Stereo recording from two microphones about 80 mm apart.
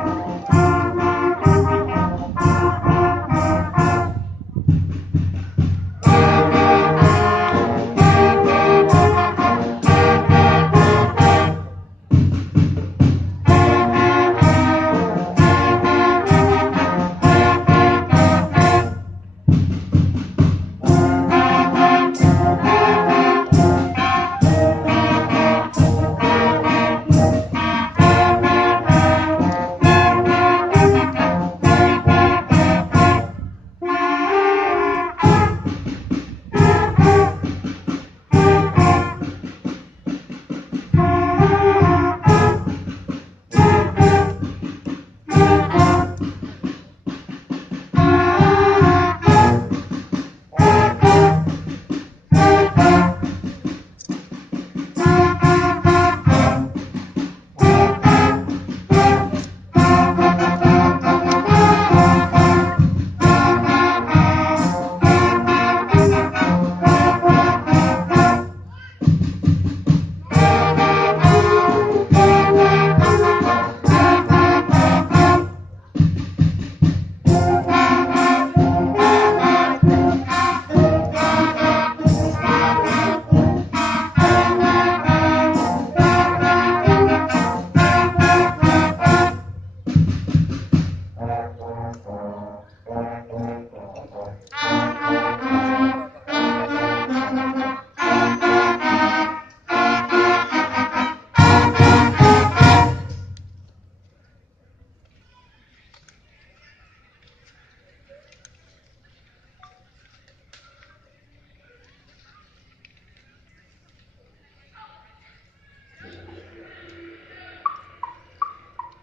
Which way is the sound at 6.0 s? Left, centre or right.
Centre.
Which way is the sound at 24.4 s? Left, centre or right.
Centre.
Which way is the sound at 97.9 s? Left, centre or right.
Centre.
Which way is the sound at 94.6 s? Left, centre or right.
Centre.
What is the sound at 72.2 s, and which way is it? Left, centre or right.
Music, centre.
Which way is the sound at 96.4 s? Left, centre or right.
Centre.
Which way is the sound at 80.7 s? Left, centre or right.
Centre.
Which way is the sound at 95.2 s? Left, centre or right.
Centre.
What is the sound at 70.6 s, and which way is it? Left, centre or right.
Music, centre.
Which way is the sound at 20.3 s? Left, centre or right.
Centre.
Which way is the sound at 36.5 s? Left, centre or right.
Centre.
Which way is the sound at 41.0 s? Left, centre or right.
Centre.